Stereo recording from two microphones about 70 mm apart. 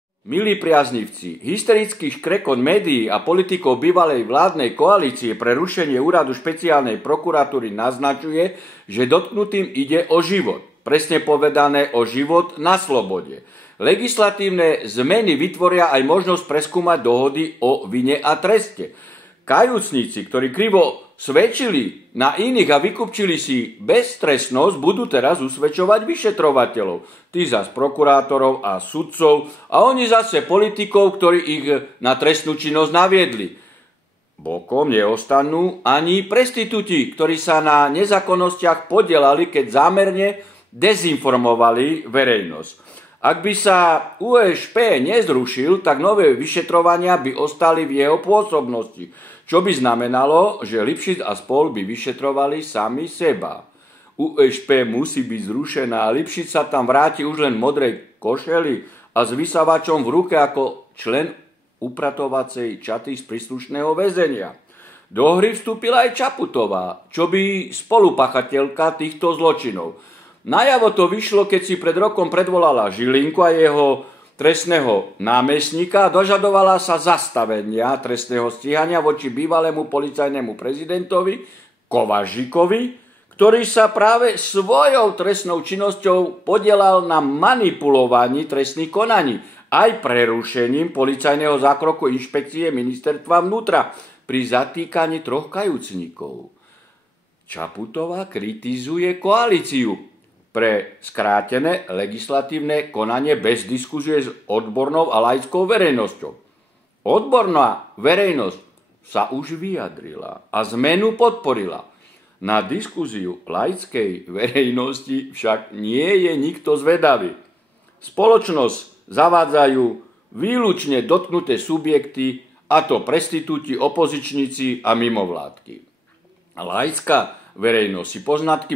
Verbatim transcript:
Milí priaznivci, hysterický škrekot médií a politikov bývalej vládnej koalície pre rušenie úradu špeciálnej prokuratúry naznačuje, že dotknutým ide o život. Presne povedané o život na slobode. Legislatívne zmeny vytvoria aj možnosť preskúmať dohody o vine a treste. Kajúcnici, ktorí krivo svedčili na iných a vykupčili si beztrestnosť, budú teraz usvedčovať vyšetrovateľov, tí zas prokurátorov a sudcov a oni zase politikov, ktorí ich na trestnú činnosť naviedli. Bokom neostanú ani prestitúti, ktorí sa na nezákonnostiach podielali, keď zámerne dezinformovali verejnosť. Ak by sa ú es pé nezrušil, tak nové vyšetrovania by ostali v jeho pôsobnosti, čo by znamenalo, že Lipšic a spol by vyšetrovali sami seba. ú es pé musí byť zrušená a Lipšic sa tam vráti už len v modrej košeli a s vysavačom v ruke ako člen upratovacej čaty z príslušného väzenia. Do hry vstúpila aj Čaputová, čo by spolupachateľka týchto zločinov. Najavo to vyšlo, keď si pred rokom predvolala Žilinku a jeho trestného námestníka a dožadovala sa zastavenia trestného stíhania voči bývalému policajnému prezidentovi Kovažikovi, ktorý sa práve svojou trestnou činnosťou podielal na manipulovaní trestných konaní aj prerušením policajného zákroku inšpekcie ministerstva vnútra pri zatýkaní troch kajúcnikov. Čaputová kritizuje koalíciu pre skrátené legislatívne konanie bez diskusie s odbornou a laickou verejnosťou. Odborná verejnosť sa už vyjadrila a zmenu podporila. Na diskusiu laickej verejnosti však nie je nikto zvedavý. Spoločnosť zavádzajú výlučne dotknuté subjekty, a to prestitúti, opozičníci a mimovládky. Laická verejnosť si poznatky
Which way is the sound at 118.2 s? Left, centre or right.
Centre.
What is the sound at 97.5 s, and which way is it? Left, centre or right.
Speech, left.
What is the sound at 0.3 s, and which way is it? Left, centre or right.
Speech, left.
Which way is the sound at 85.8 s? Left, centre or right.
Left.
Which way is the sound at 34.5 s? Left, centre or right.
Left.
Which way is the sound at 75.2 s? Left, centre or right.
Left.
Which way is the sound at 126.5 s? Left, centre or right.
Left.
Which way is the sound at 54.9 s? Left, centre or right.
Left.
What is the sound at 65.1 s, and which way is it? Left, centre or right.
A man's voice, left.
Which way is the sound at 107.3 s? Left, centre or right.
Left.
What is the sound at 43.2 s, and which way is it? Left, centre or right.
Speech, left.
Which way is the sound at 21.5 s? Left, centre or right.
Left.